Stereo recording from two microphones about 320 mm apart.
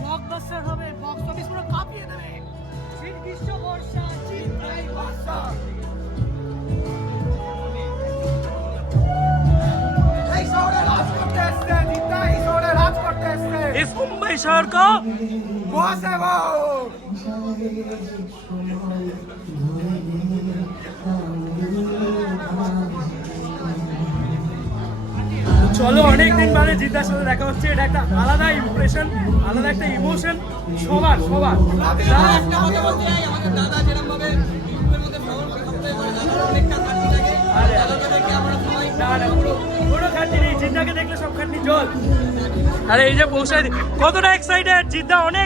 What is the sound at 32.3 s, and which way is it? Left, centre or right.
Speech, centre.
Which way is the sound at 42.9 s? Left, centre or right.
Centre.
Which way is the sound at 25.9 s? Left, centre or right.
Centre.